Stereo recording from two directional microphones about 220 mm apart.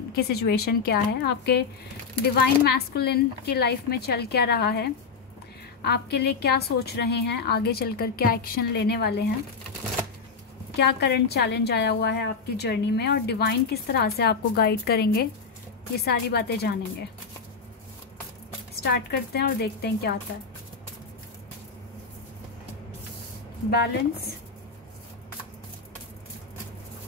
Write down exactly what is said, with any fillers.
की सिचुएशन क्या है, आपके डिवाइन मैस्कुलिन की लाइफ में चल क्या रहा है, आपके लिए क्या सोच रहे हैं, आगे चलकर क्या एक्शन लेने वाले हैं, क्या करंट चैलेंज आया हुआ है आपकी जर्नी में और डिवाइन किस तरह से आपको गाइड करेंगे, ये सारी बातें जानेंगे। स्टार्ट करते हैं और देखते हैं क्या आता है। बैलेंस,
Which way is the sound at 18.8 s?
45° left (ahead or behind).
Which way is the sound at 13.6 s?
45° left (ahead or behind).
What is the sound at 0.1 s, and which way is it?
A woman's voice, 45° left (ahead or behind).